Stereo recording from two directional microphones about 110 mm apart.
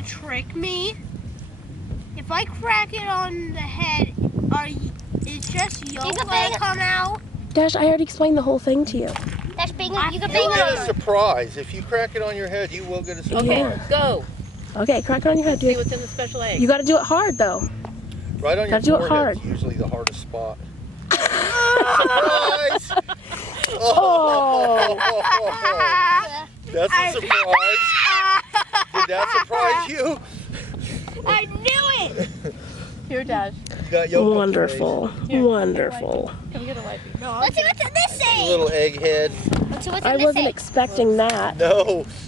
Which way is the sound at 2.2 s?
10° left (ahead or behind).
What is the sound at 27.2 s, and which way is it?
Speech, 5° right (ahead or behind).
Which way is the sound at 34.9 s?
60° left (ahead or behind).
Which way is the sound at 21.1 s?
25° left (ahead or behind).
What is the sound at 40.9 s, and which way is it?
Speech, 20° left (ahead or behind).